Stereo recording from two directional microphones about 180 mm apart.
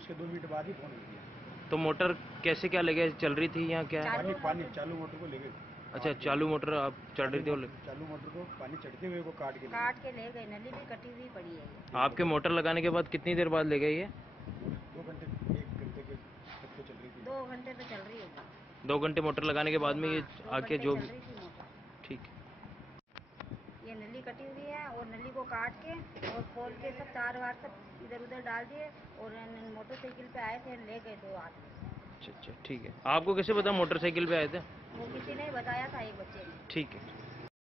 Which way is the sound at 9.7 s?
Centre (ahead or behind).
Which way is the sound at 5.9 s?
Centre (ahead or behind).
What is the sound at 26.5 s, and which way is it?
A woman's voice, centre (ahead or behind).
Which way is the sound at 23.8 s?
Centre (ahead or behind).